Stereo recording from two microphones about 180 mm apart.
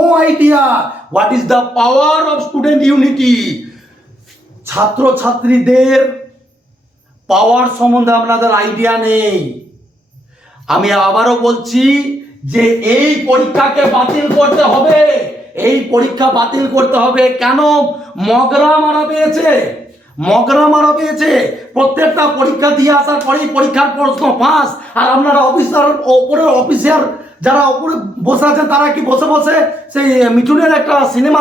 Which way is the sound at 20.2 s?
Centre (ahead or behind).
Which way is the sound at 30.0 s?
5° right (ahead or behind).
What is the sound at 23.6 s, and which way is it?
Speech, 5° right (ahead or behind).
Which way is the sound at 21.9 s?
15° right (ahead or behind).